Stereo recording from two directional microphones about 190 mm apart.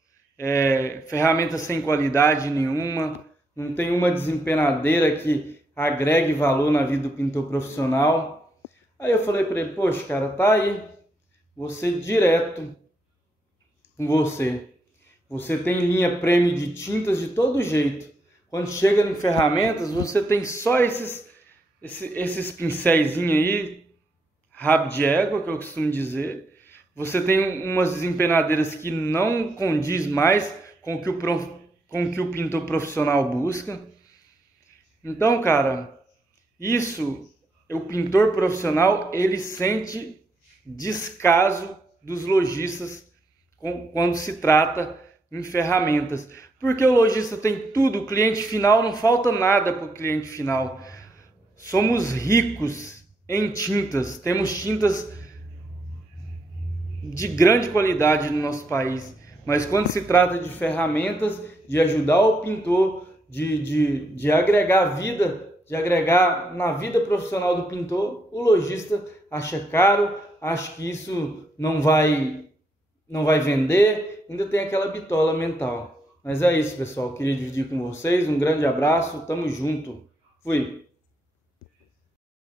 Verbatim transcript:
é, ferramenta sem qualidade nenhuma, não tem uma desempenadeira que agregue valor na vida do pintor profissional. Aí eu falei para ele, poxa, cara, tá aí, vou ser direto com você. Você tem linha prêmio de tintas de todo jeito. Quando chega em ferramentas, você tem só esses, esses, esses pincéizinhos aí, rabo de égua, que eu costumo dizer. Você tem umas desempenadeiras que não condiz mais com o que o, prof, com o que o pintor profissional busca. Então, cara, isso, o pintor profissional, ele sente descaso dos lojistas com, quando se trata em ferramentas. Porque o lojista tem tudo, o cliente final, não falta nada para o cliente final. Somos ricos em tintas, temos tintas de grande qualidade no nosso país, mas quando se trata de ferramentas, de ajudar o pintor, de, de, de agregar vida, de agregar na vida profissional do pintor, o lojista acha caro, acha que isso não vai, não vai vender, ainda tem aquela bitola mental. Mas é isso, pessoal, queria dividir com vocês, um grande abraço, tamo junto, fui!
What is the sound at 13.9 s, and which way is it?
Speech, 15° left (ahead or behind).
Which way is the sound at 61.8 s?
10° left (ahead or behind).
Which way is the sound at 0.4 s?
15° left (ahead or behind).